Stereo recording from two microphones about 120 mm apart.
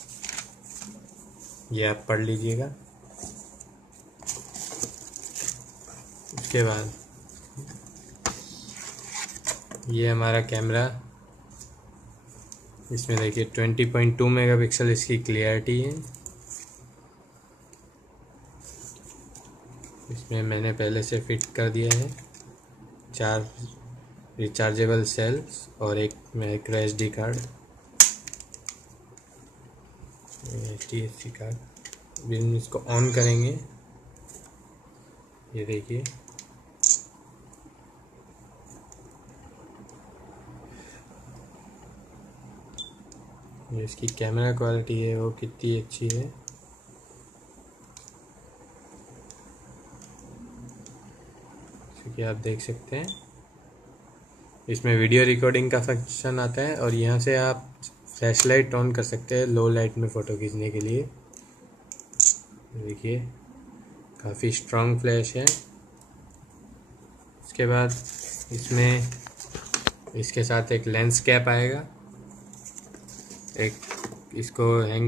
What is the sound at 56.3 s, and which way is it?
Speech, 30° left (ahead or behind).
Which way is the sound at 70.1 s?
35° left (ahead or behind).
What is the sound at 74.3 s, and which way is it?
Speech, 30° left (ahead or behind).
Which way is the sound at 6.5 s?
40° left (ahead or behind).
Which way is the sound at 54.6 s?
35° left (ahead or behind).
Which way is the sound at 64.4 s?
40° left (ahead or behind).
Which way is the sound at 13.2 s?
35° left (ahead or behind).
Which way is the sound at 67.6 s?
45° left (ahead or behind).